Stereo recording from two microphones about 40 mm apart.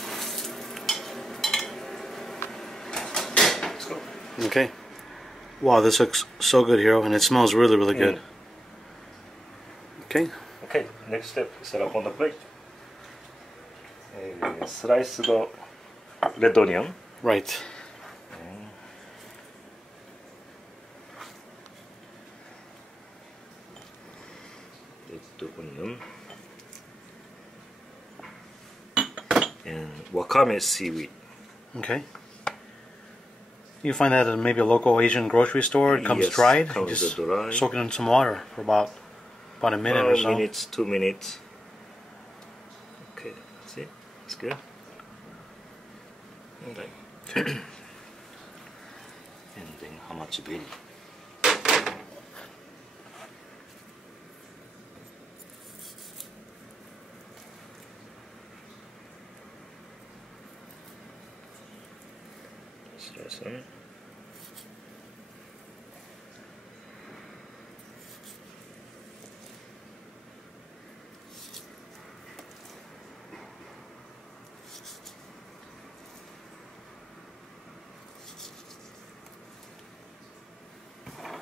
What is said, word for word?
Let's go. Okay. Wow, this looks so good, Hero, and it smells really, really good. Mm. Okay. Okay, next step, set up on the plate. Uh, slice the red onion. Right. Red onion. And wakame seaweed. Okay. You find that at maybe a local Asian grocery store. It comes yes, dried. Comes you just dry. Soak it in some water for about about a minute or so. Minutes, two minutes. Okay, that's it. That's good. Okay. Okay. And then hamachi-beri. Slice on it.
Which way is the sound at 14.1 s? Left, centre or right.
Centre.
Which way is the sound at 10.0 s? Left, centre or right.
Centre.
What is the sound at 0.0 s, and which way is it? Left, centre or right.
Stir, centre.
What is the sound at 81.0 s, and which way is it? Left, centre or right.
Vehicle, centre.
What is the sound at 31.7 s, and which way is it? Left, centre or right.
Speech, left.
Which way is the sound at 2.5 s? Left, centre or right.
Centre.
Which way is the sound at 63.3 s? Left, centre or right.
Centre.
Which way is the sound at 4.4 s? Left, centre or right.
Centre.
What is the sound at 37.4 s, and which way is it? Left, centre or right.
Speech, left.